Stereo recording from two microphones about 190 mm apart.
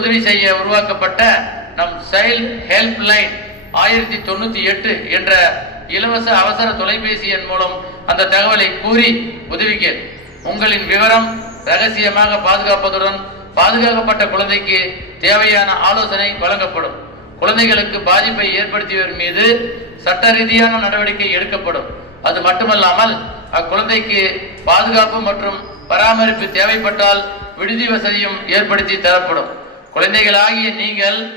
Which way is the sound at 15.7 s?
60° left (ahead or behind).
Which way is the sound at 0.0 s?
60° left (ahead or behind).